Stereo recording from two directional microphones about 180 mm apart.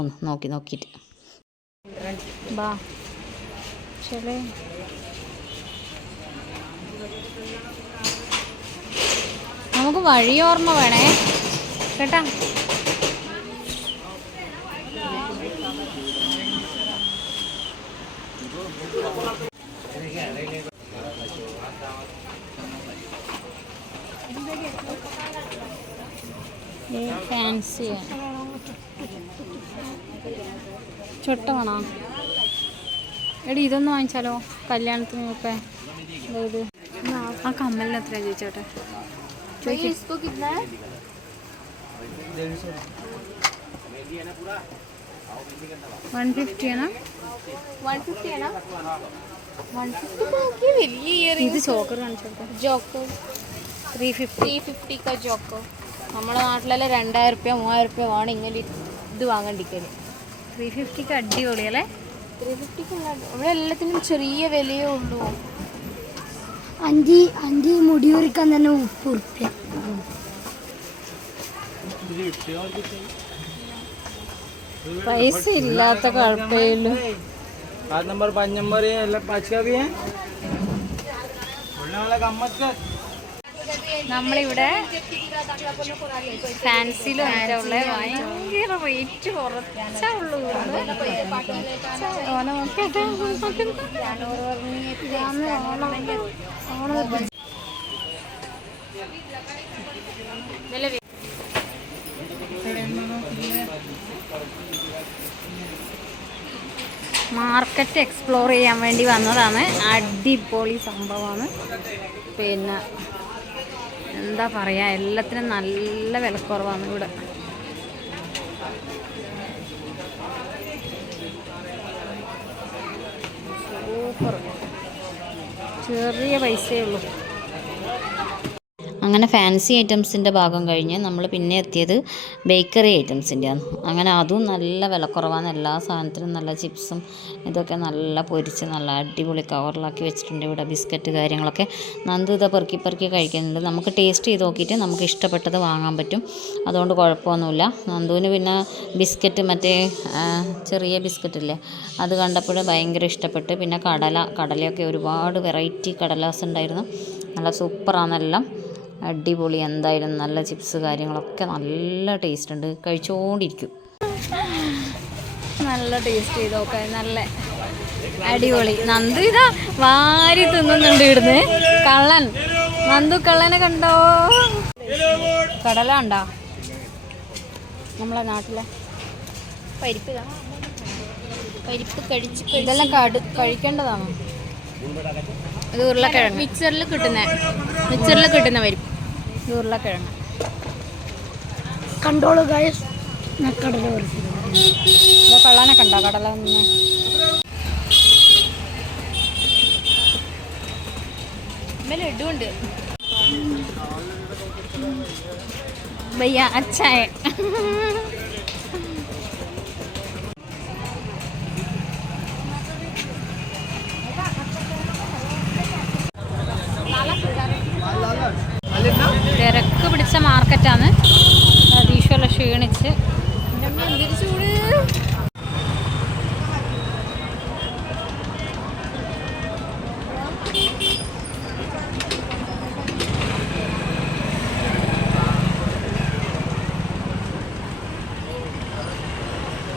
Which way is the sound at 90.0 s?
5° right (ahead or behind).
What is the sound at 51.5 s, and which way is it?
Speech, 20° right (ahead or behind).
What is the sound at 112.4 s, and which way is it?
A woman's voice, 15° right (ahead or behind).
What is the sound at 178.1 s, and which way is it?
A woman's voice, 25° right (ahead or behind).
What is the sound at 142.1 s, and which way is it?
A woman's voice, 25° left (ahead or behind).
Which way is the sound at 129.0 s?
35° left (ahead or behind).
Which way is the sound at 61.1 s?
5° left (ahead or behind).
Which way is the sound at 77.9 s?
20° right (ahead or behind).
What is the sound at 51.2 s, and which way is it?
Speech, 30° right (ahead or behind).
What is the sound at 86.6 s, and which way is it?
A woman's voice, 5° right (ahead or behind).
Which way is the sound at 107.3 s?
10° right (ahead or behind).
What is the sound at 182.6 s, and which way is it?
A woman's voice, 20° right (ahead or behind).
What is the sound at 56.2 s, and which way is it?
Speech, 30° right (ahead or behind).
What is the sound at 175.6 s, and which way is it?
A woman's voice, 30° right (ahead or behind).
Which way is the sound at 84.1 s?
Centre (ahead or behind).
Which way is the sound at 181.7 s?
30° right (ahead or behind).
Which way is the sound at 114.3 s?
Centre (ahead or behind).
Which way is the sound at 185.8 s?
Centre (ahead or behind).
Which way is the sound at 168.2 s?
Centre (ahead or behind).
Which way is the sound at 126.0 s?
15° right (ahead or behind).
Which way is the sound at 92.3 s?
5° right (ahead or behind).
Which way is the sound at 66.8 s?
20° left (ahead or behind).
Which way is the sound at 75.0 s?
20° right (ahead or behind).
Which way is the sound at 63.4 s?
5° right (ahead or behind).